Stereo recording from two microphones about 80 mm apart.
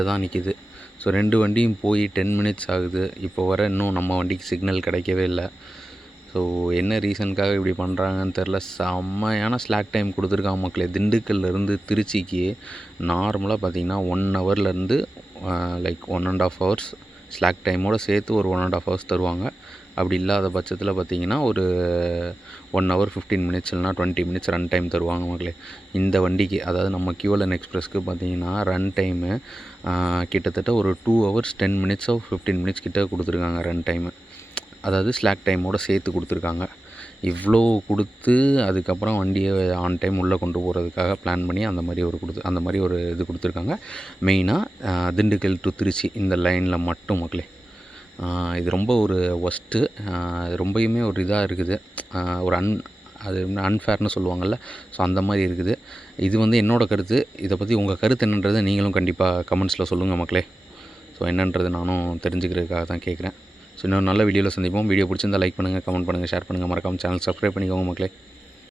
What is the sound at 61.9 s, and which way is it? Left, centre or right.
Speech, left.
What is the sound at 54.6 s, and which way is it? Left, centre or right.
Speech, centre.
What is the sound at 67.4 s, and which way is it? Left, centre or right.
Speech, centre.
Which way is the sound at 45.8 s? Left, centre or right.
Centre.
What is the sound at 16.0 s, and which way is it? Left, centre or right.
Speech, centre.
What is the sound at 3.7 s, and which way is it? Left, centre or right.
Speech, left.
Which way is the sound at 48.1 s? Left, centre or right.
Centre.